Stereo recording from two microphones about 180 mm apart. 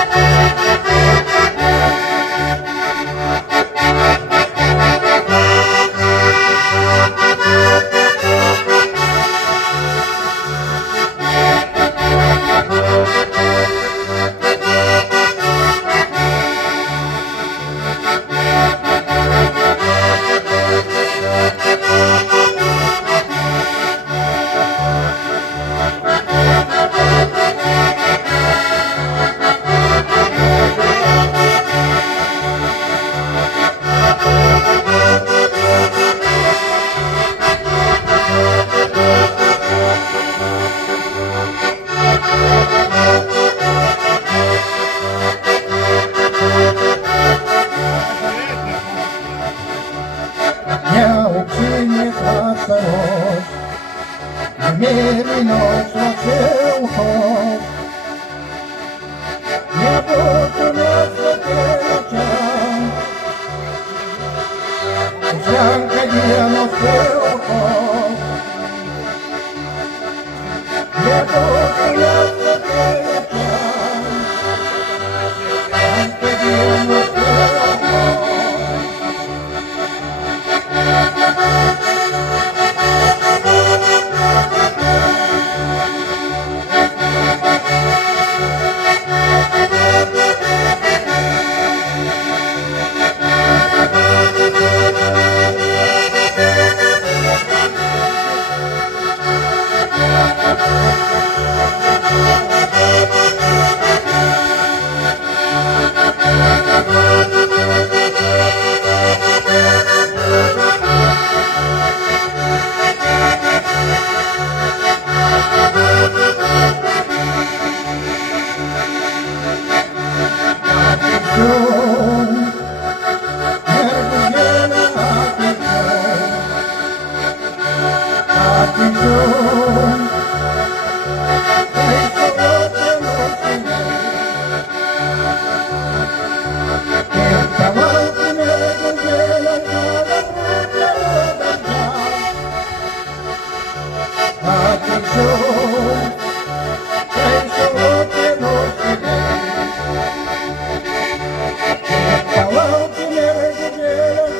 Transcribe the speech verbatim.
Mieli noc kiełków, nie było miasta kiełcia, wziąłka diano kiełków, nie było miasta kiełcia, wziąłka diano kiełków.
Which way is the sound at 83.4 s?
35° right (ahead or behind).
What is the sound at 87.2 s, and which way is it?
Accordion, 35° right (ahead or behind).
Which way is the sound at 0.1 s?
Centre (ahead or behind).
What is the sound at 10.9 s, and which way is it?
Accordion, centre (ahead or behind).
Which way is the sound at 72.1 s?
40° right (ahead or behind).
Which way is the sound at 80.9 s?
35° right (ahead or behind).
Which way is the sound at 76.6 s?
35° right (ahead or behind).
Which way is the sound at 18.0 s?
Centre (ahead or behind).